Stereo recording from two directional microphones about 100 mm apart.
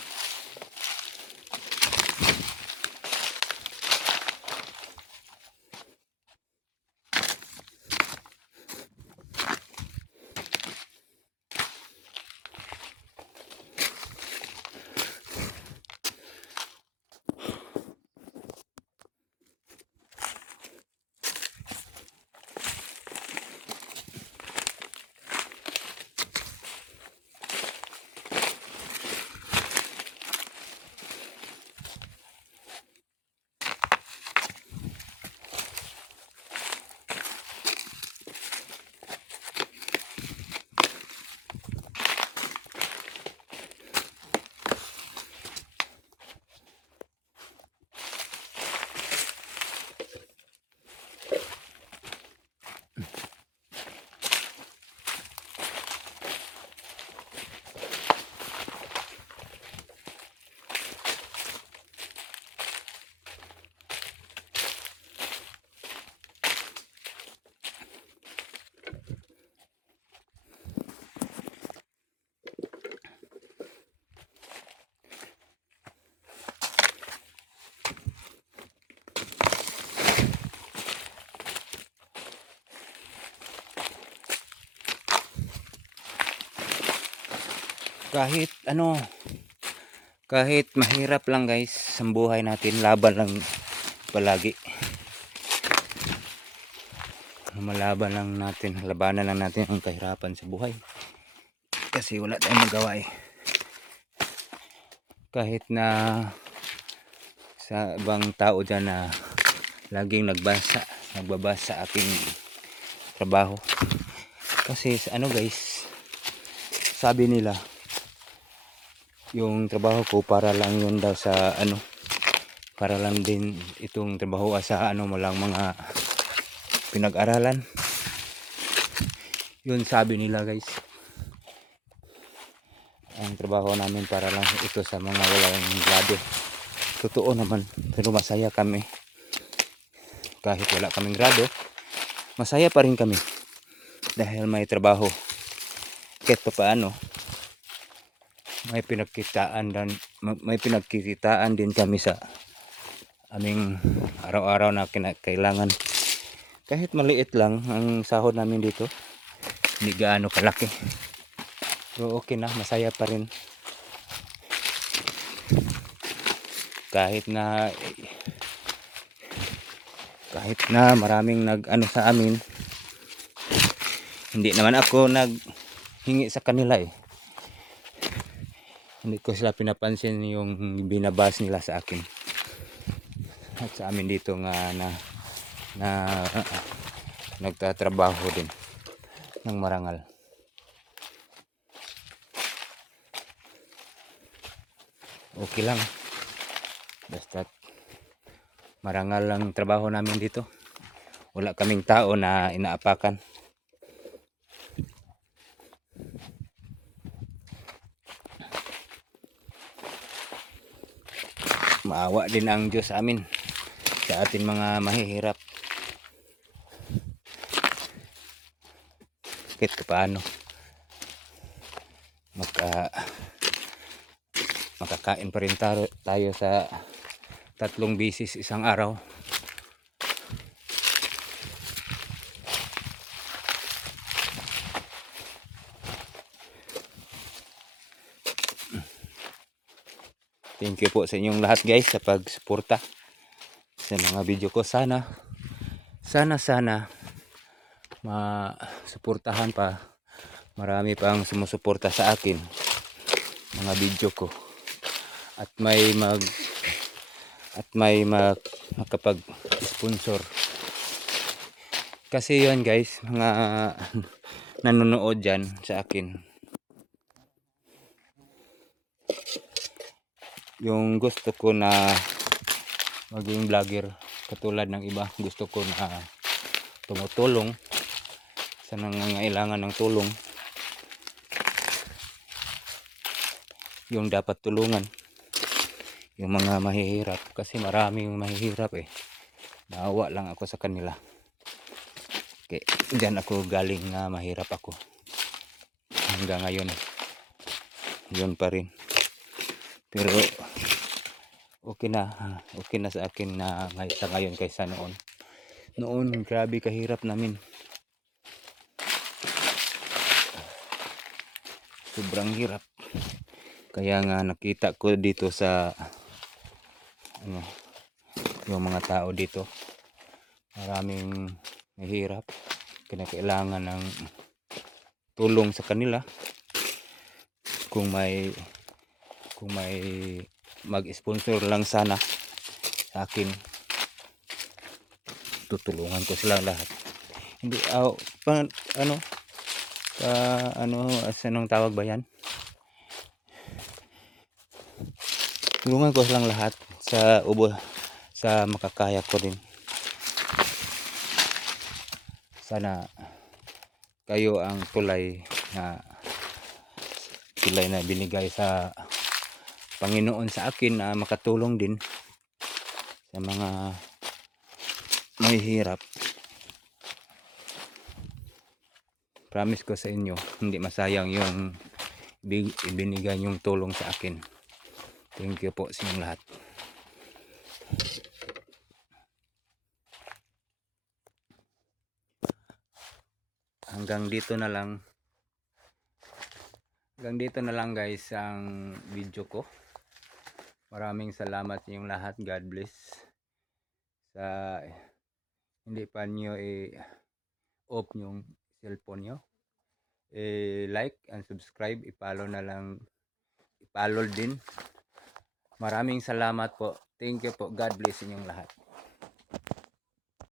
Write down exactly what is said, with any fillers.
kahit ano, kahit mahirap lang guys ang buhay natin, laban lang palagi. Malaban lang natin, labanan lang natin ang kahirapan sa buhay, kasi wala tayong magawa eh. Kahit na sa ibang tao dyan na laging nagbasa nagbabasa sa aking trabaho, kasi ano guys, sabi nila yung trabaho ko para lang yun daw sa ano, para lang din itong trabaho sa ano mo lang mga pinag-aralan, yun sabi nila guys. Ang trabaho namin para lang ito sa mga walang grado. Totoo naman, pero masaya kami kahit wala kaming grado, masaya pa rin kami dahil may trabaho. Kahit pa paano may pinagkitaan dan may pinagkikitaan din kami sa aming araw-araw na kailangan. Kahit maliit lang ang sahod namin dito, hindi gaano kalaki, pero okay na, masaya pa rin. Kahit na kahit na maraming nag ano sa amin, hindi naman ako naghingi sa kanila eh. Hindi ko sila pinapansin yung binabas nila sa akin at sa amin dito nga na na uh, nagtatrabaho din ng marangal. Okay lang, basta marangal lang trabaho namin dito, wala kaming tao na inaapakan. Maawa din ang Diyos sa amin, sa atin mga mahihirap. Kahit paano maka makakain pa rin tayo, tayo sa tatlong bisis isang araw. Thank you po sa inyong lahat guys sa pagsuporta sa mga video ko. Sana sana sana masuportahan pa, marami pang sumusuporta sa akin mga video ko, at may mag at may mag makapag-sponsor. Kasi yun guys, mga nanonood dyan sa akin, yung gusto ko na maging vlogger katulad ng iba, gusto ko na tumutulong sa nangangailangan ng tulong, yung dapat tulungan yung mga mahihirap, kasi maraming mahihirap eh. Naawa lang ako sa kanila. Okay, dyan ako galing na mahirap ako hanggang ngayon, yun pa rin. Pero okay na, okay na sa akin na sa ngayon kaysa noon. Noon, grabe kahirap namin. Sobrang hirap. Kaya nga nakita ko dito sa ano, yung mga tao dito, maraming mahirap, kinakailangan ng tulong sa kanila. Kung may kung may mag-sponsor lang sana sa akin, tutulungan ko sila lahat. Hindi oh, pa, ano pa, ano anong tawag ba yan? Tulungan ko silang lahat sa ubo, sa makakaya ko din. Sana kayo ang tulay na tulay na binigay sa Panginoon sa akin na makatulong din sa mga mahihirap. Promise ko sa inyo, hindi masayang yung ibinigay yung tulong sa akin. Thank you po sa inyong lahat. Hanggang dito na lang. Hanggang dito na lang guys ang video ko. Maraming salamat sa inyong lahat. God bless. Sa hindi pa nyo i-off yung cellphone nyo, i-like and subscribe, i-follow na lang, i-follow din. Maraming salamat po. Thank you po. God bless sa inyong lahat.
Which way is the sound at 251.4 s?
5° right (ahead or behind).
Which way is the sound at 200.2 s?
5° right (ahead or behind).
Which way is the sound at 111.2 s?
30° right (ahead or behind).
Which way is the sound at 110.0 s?
40° right (ahead or behind).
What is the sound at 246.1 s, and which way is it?
Speech, 15° right (ahead or behind).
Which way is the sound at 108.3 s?
45° right (ahead or behind).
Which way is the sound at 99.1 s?
25° right (ahead or behind).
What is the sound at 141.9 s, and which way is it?
Speech, 10° left (ahead or behind).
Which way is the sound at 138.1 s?
40° right (ahead or behind).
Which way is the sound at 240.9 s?
5° left (ahead or behind).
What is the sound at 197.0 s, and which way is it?
Pig, 15° right (ahead or behind).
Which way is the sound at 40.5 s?
Centre (ahead or behind).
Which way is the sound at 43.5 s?
5° left (ahead or behind).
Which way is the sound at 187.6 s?
10° right (ahead or behind).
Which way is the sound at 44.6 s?
45° right (ahead or behind).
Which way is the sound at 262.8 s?
20° right (ahead or behind).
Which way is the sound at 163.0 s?
10° right (ahead or behind).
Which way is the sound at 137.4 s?
25° right (ahead or behind).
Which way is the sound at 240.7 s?
20° left (ahead or behind).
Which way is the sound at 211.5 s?
35° right (ahead or behind).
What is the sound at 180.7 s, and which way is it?
Speech, 55° right (ahead or behind).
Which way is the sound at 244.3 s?
5° right (ahead or behind).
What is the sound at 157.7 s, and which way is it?
Speech, 20° right (ahead or behind).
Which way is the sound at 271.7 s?
Centre (ahead or behind).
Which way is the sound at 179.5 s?
70° right (ahead or behind).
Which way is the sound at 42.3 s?
40° left (ahead or behind).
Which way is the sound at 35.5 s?
80° right.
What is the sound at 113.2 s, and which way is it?
Speech, 10° right (ahead or behind).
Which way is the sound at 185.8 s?
25° right (ahead or behind).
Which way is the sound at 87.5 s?
Centre (ahead or behind).